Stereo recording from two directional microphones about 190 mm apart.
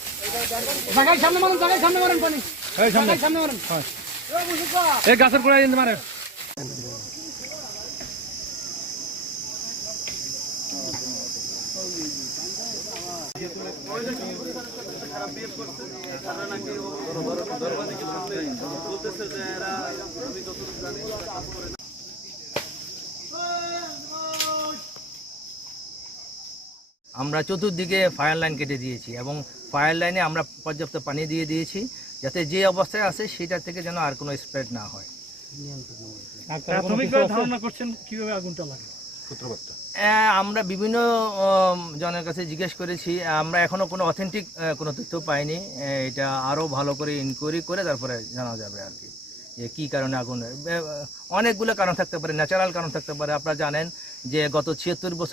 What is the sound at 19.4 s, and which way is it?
Speech, centre (ahead or behind).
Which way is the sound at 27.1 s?
Centre (ahead or behind).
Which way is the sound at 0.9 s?
25° right (ahead or behind).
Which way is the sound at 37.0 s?
40° right (ahead or behind).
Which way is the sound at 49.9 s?
5° left (ahead or behind).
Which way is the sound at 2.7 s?
45° right (ahead or behind).